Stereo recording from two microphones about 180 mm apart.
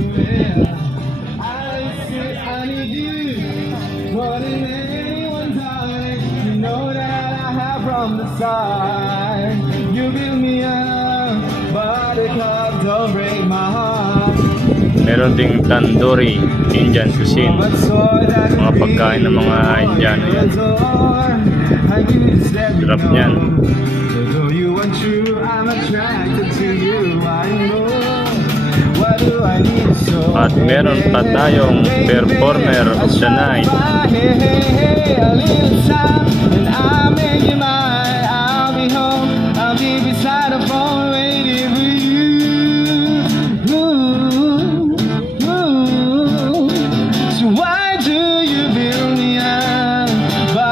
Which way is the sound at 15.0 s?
Centre (ahead or behind).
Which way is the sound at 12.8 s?
25° left (ahead or behind).